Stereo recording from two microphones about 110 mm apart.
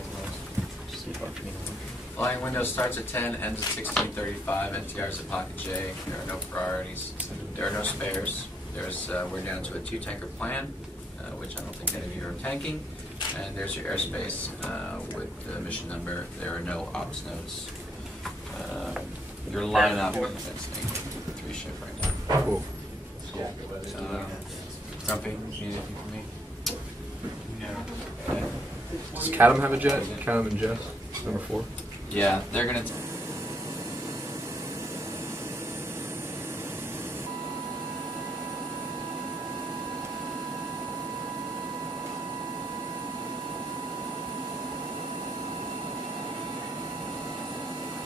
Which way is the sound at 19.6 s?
Centre (ahead or behind).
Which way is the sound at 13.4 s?
5° left (ahead or behind).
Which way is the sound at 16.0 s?
10° left (ahead or behind).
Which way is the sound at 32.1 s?
15° left (ahead or behind).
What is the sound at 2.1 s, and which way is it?
Speech, 20° left (ahead or behind).